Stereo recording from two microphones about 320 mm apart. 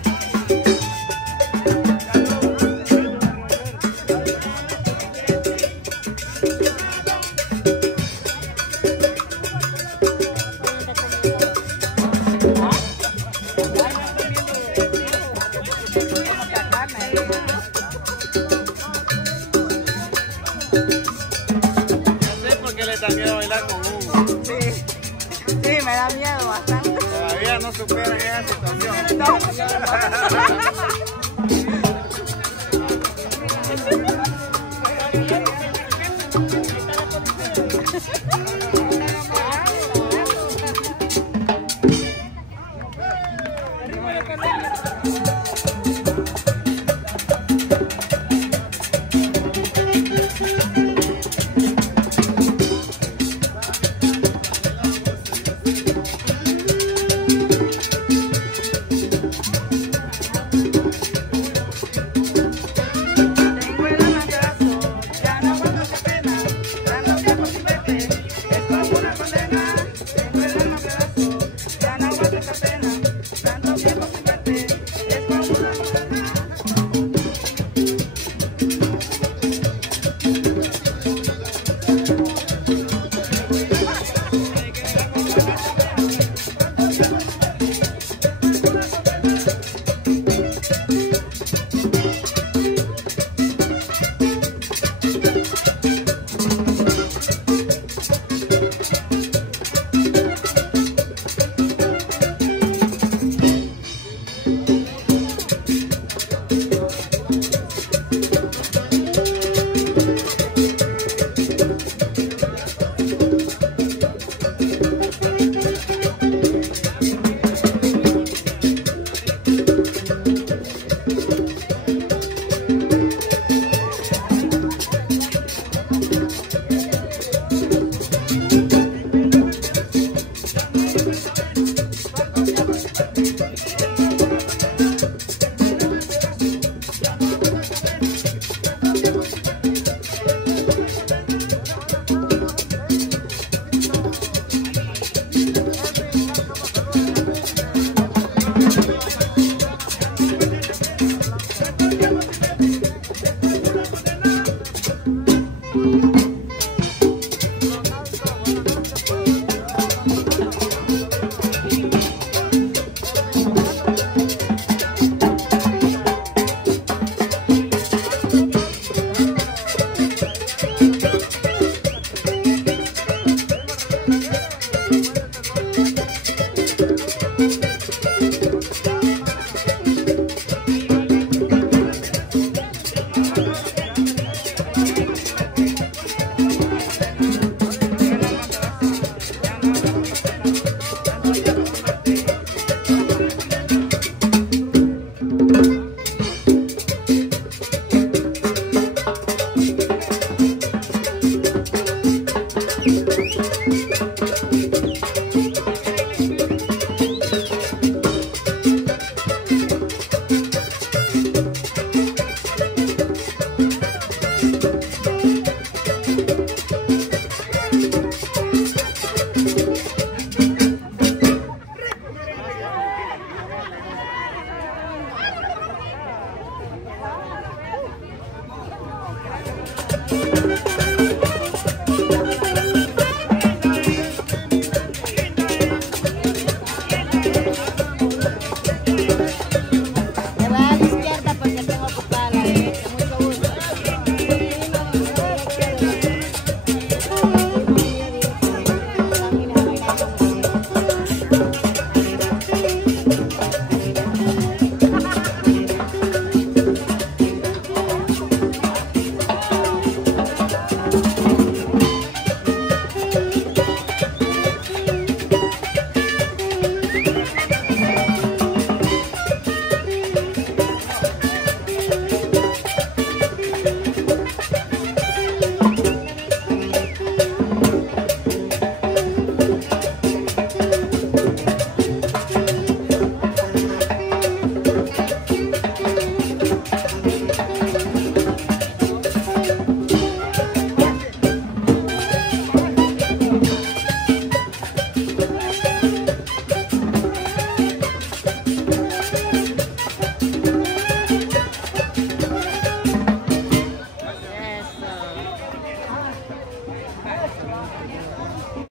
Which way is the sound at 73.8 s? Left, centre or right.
Right.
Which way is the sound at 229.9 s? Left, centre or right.
Centre.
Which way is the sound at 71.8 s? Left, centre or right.
Right.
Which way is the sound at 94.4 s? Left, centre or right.
Centre.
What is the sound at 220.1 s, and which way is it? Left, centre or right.
Music, right.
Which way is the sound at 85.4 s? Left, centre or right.
Right.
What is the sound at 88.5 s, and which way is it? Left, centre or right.
Music, right.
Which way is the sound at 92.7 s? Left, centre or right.
Right.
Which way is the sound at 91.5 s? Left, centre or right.
Centre.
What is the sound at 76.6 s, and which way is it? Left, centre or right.
Music, centre.